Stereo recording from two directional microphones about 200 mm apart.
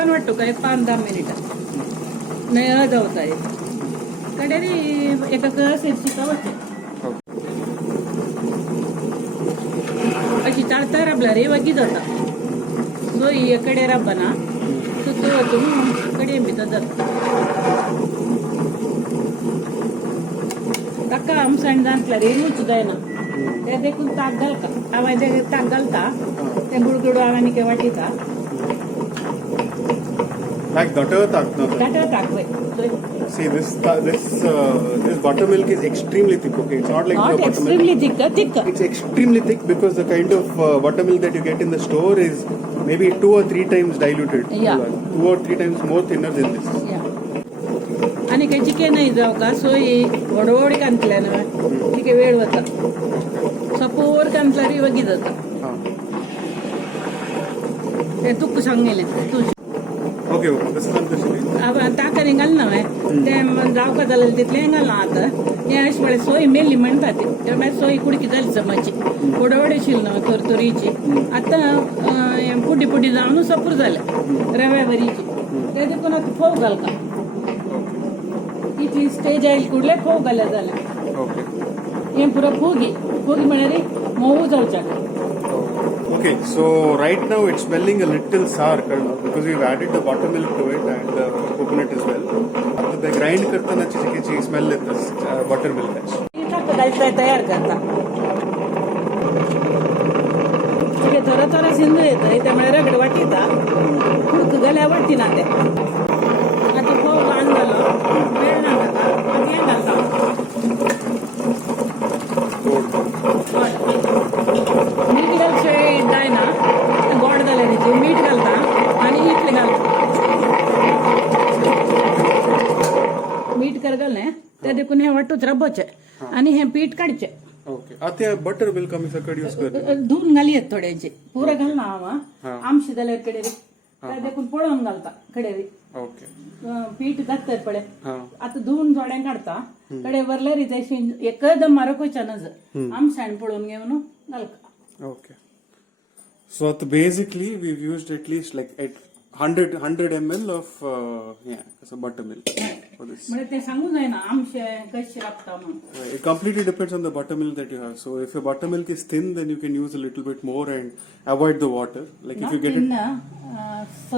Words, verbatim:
वाटतो का एक पाच दहा मिनिटात नाही हजवता येत कडेरी एका कळसेत सुद्धा होते अशी ताळता रबला रे वगी जाता सो ही कडे रब्बाना सुतो वतून कडी एंबिता जाता ताका आमसाण जातला रे नुच जायना ते देखून ताक घालता आवाज ताक घालता ते गुडगुडू आवानी के वाटीता Like butter tak na. Butter tak right. See this this uh, this buttermilk is extremely thick. Okay, it's not like not the extremely thick. Thick. It's extremely thick because the kind of uh, buttermilk that you get in the store is maybe two or three times diluted. Yeah. Two or three times more thinner than this. Yeah. आणि काही chicken नाही जाऊ का सोय वडवड कांतल्या ना ठीक आहे वेळ होता सपोर कांतला री वगी जाता ते तुक सांगेले तू ओके ओके कसं सांगतो अब ताकरी घाल ना ते जाव का झालं तिथले घाल ना आता या वेळे सोय मेली म्हणतात त्यामुळे सोय कुडकी झाली चमची वडवडशील ना तोरतोरीची आता पुडी पुडी जाऊन सपूर झालं रव्यावरीची ते देखून आता फोव घाल का इथली स्टेज आहे कुठले फोव घाल्या झाला ओके हे पुरा फुगी फुगी म्हणारी मऊ जाऊच्या Okay, so right now it's smelling a little sour because we've added the buttermilk to it and the coconut as well. After the grind करताना चिकची smell येते buttermilk ची. इथं कदाचित तयार करता. ते थोडा थोडा सिंधू येतं त्यामुळे रगड वाटीता खुडक गल्या वाटी ना ते. आता तो बांध झालं वेळ ना आता आणि हे घालता. मीठ घालचे डाय ना गोड घालायचे मीठ घालता आणि इथले घालता मीठ कर घालणे ते देखून हे वाटूच रबोचे आणि हे पीठ काढचे ओके आता बटर मिल्क आम्ही सकाळी यूज करतो धुवून घाली आहेत थोड्याचे पुरा घाल ना आवा आमशी झाल्या कडे ते देखून पळवून घालता कडे ओके पीठ घालतात पडे आता धुवून जोड्या काढता कडे वरल्या रीती एकदम मारकोच्या नजर आमसाण पळवून घेऊन घालका okay So basically we've used at least like at one hundred milliliters of uh, yeah, so buttermilk for this. म्हणजे ते सांगून जाय ना आमशे कशी लागता म्हणून. It completely depends on the buttermilk that you have. So if your buttermilk is thin then you can use a little bit more and avoid the water. Like Not if you get thin, it. Uh,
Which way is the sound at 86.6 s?
5° right (ahead or behind).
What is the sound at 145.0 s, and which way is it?
Speech, 15° left (ahead or behind).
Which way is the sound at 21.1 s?
50° right (ahead or behind).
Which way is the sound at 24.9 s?
45° right (ahead or behind).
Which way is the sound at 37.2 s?
30° right (ahead or behind).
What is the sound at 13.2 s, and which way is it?
Speech, 55° right (ahead or behind).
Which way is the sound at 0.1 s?
55° right (ahead or behind).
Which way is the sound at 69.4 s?
50° right (ahead or behind).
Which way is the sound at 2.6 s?
55° right (ahead or behind).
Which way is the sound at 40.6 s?
Centre (ahead or behind).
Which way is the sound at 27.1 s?
40° right (ahead or behind).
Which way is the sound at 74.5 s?
40° right (ahead or behind).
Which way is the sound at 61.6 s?
55° right (ahead or behind).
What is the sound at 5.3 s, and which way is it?
Speech, 50° right (ahead or behind).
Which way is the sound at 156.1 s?
25° left (ahead or behind).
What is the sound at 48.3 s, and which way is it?
Speech, 55° right (ahead or behind).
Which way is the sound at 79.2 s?
25° right (ahead or behind).